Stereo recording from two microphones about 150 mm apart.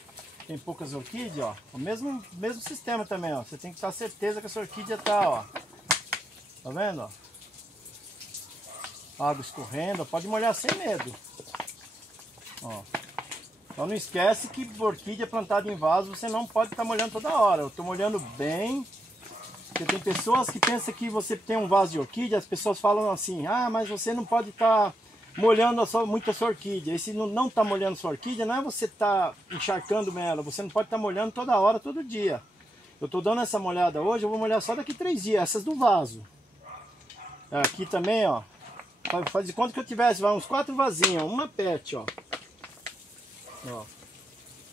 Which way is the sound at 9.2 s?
10° left (ahead or behind).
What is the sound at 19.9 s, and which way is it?
Speech, 10° left (ahead or behind).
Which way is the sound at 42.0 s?
10° left (ahead or behind).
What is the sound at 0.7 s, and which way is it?
Speech, 5° left (ahead or behind).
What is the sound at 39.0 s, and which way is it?
Speech, 10° right (ahead or behind).